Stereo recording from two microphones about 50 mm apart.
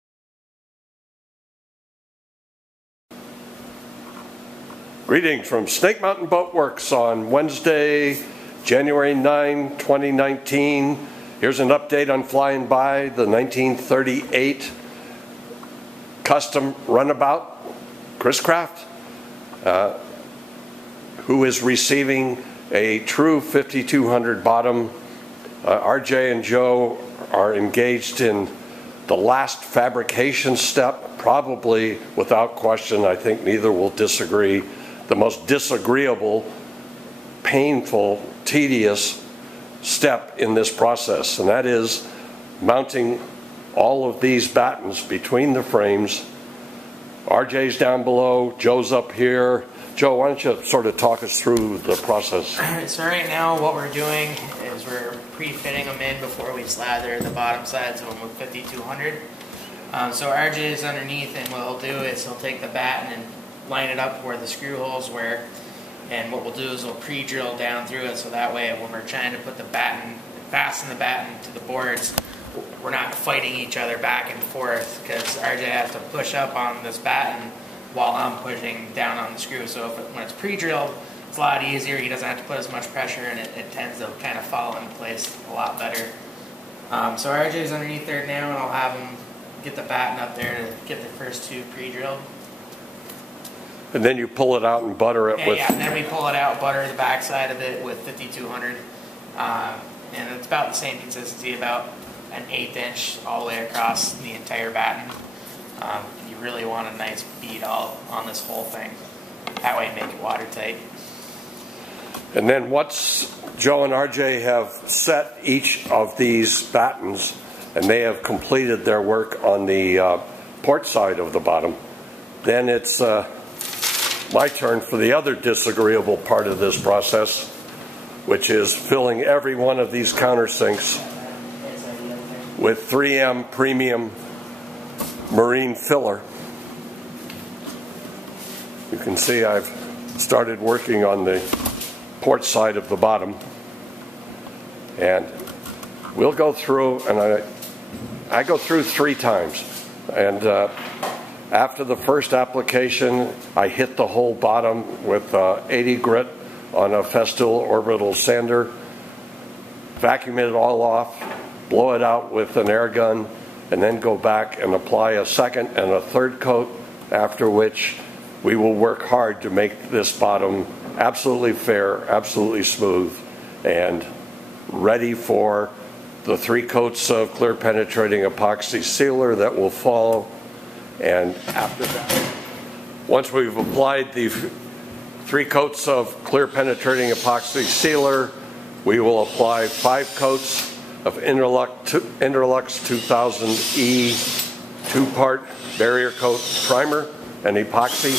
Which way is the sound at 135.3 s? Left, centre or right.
Right.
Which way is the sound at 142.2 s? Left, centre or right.
Centre.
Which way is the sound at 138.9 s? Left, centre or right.
Right.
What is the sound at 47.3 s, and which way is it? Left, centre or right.
Speech, right.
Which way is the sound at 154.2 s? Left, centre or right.
Right.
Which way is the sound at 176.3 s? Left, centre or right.
Centre.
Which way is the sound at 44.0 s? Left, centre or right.
Right.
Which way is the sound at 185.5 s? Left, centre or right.
Centre.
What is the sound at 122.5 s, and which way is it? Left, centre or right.
A man's voice, right.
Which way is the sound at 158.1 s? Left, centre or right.
Right.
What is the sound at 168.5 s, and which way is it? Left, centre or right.
Speech, right.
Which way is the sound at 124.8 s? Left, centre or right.
Right.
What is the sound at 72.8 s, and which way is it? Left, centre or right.
Speech, centre.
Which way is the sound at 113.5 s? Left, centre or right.
Right.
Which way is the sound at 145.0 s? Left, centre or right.
Right.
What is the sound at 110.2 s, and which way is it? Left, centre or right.
Speech, centre.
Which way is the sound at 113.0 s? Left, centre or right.
Right.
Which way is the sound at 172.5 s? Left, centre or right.
Right.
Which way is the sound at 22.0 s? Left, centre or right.
Centre.